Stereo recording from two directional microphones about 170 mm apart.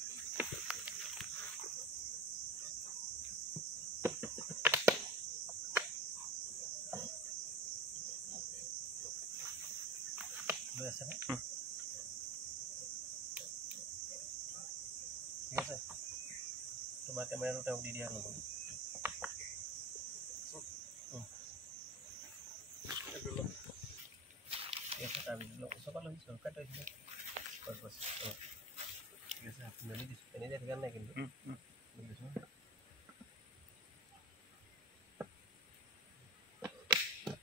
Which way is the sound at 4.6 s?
15° right (ahead or behind).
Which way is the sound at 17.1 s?
10° right (ahead or behind).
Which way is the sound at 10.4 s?
15° right (ahead or behind).